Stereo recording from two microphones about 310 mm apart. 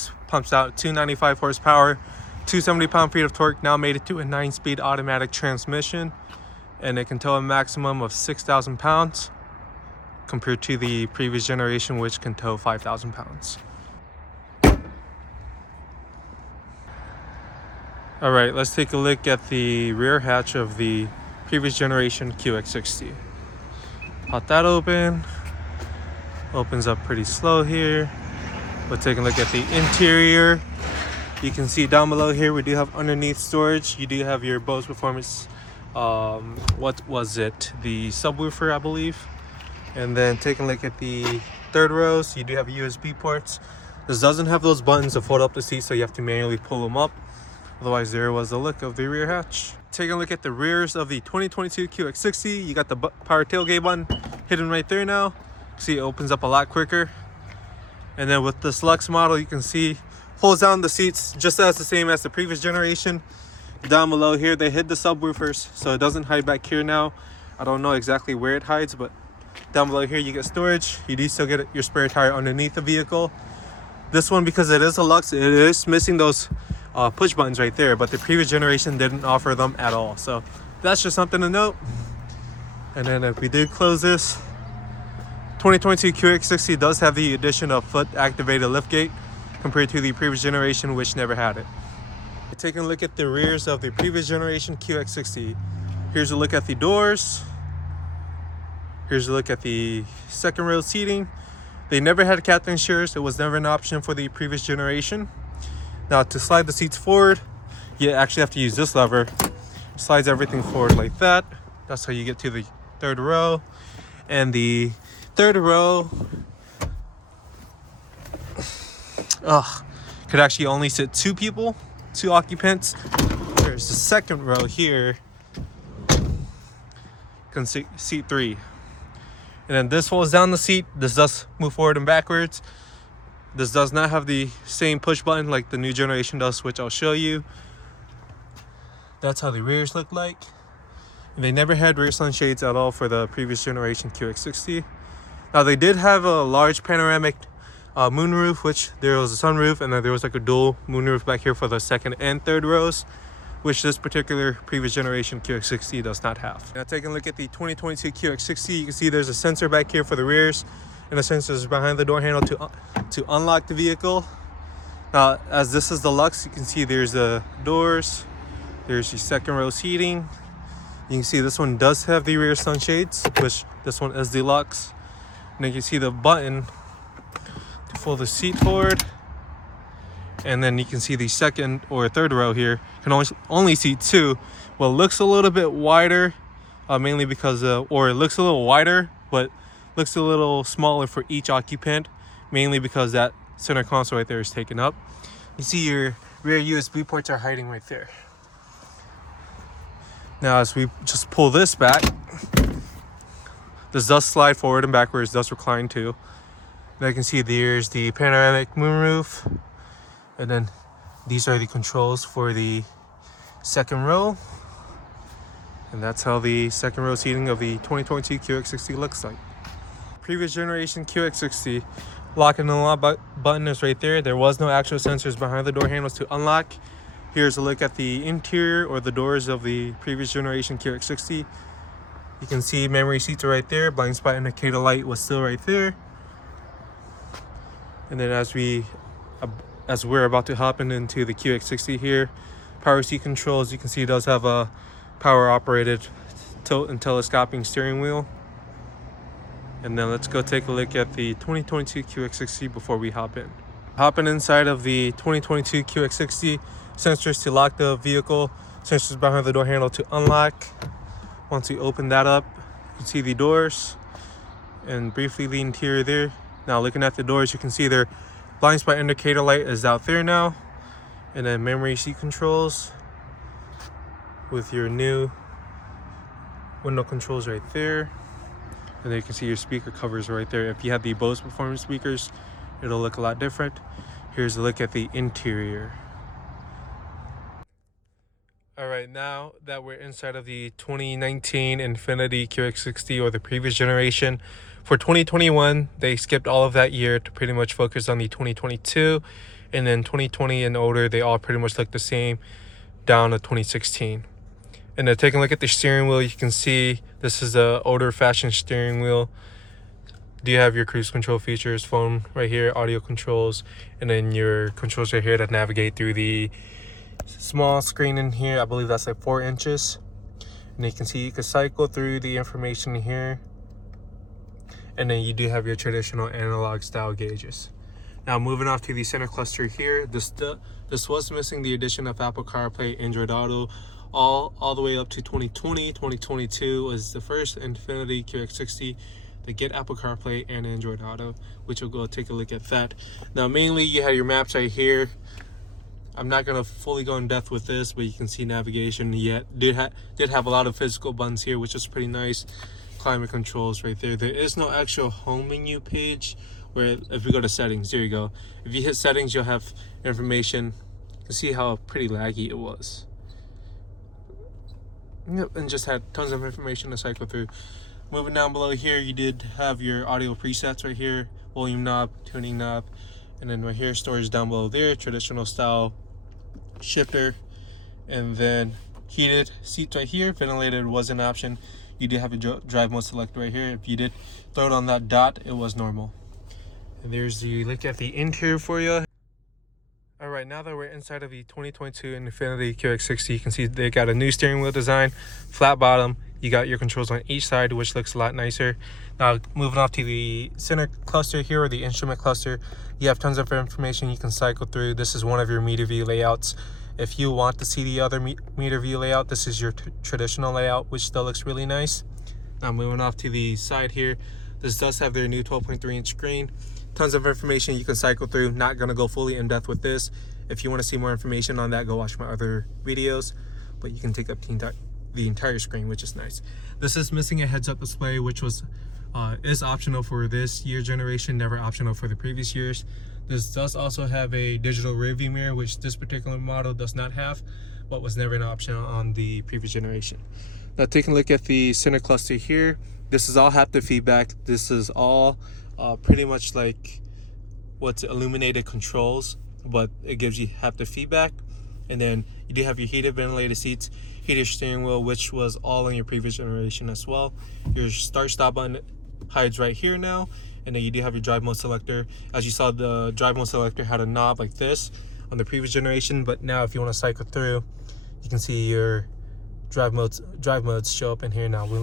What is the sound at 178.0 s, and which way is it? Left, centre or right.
Speech, centre.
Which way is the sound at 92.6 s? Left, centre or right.
Centre.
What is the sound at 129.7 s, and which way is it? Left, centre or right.
Speech, centre.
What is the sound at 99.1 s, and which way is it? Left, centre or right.
Speech, centre.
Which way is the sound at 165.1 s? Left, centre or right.
Centre.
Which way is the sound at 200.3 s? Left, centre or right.
Centre.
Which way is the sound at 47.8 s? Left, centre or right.
Centre.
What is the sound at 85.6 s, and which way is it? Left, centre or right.
Speech, centre.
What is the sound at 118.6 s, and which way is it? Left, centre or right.
Speech, centre.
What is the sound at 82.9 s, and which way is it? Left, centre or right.
Speech, centre.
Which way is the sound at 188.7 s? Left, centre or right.
Centre.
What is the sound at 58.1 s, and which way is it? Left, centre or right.
Speech, centre.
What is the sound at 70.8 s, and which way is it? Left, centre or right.
Speech, centre.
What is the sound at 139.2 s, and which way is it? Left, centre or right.
Speech, centre.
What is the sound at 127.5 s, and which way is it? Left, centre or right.
Speech, centre.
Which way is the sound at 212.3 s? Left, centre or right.
Centre.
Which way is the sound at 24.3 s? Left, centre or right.
Centre.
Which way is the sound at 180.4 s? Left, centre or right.
Centre.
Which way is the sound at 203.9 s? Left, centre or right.
Centre.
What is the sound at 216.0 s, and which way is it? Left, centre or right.
Speech, centre.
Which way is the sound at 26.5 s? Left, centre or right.
Centre.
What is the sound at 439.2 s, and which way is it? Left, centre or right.
Speech, left.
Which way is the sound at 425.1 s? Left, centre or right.
Centre.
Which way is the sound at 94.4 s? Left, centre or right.
Centre.